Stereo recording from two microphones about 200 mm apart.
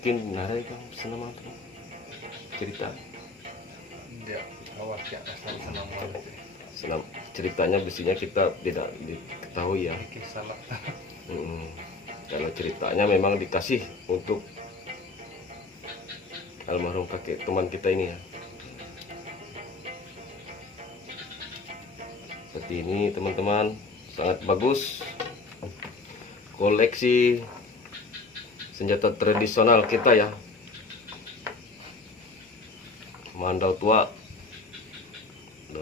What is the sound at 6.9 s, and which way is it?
Speech, 40° left (ahead or behind).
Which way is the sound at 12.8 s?
40° left (ahead or behind).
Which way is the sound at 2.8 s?
30° left (ahead or behind).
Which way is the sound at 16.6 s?
40° left (ahead or behind).